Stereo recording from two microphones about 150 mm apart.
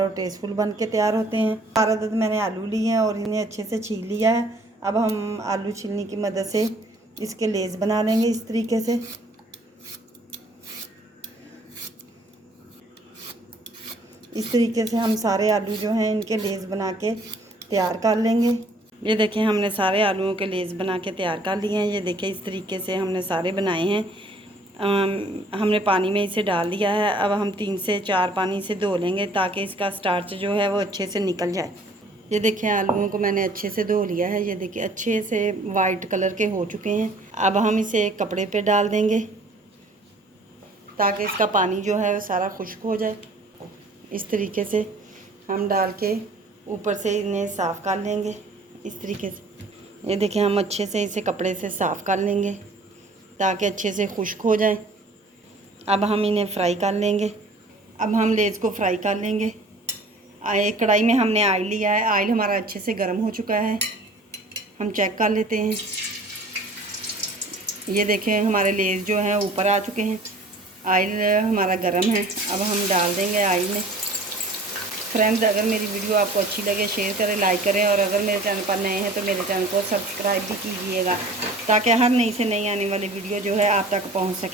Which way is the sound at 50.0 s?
45° right (ahead or behind).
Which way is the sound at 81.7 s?
50° right (ahead or behind).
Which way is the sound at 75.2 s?
70° right (ahead or behind).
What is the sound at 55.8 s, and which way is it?
A woman's voice, 45° right (ahead or behind).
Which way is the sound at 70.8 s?
65° right (ahead or behind).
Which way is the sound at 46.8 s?
55° right (ahead or behind).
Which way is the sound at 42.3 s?
65° right (ahead or behind).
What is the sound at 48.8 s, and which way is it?
A woman's voice, 60° right (ahead or behind).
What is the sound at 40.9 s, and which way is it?
A woman's voice, 75° right (ahead or behind).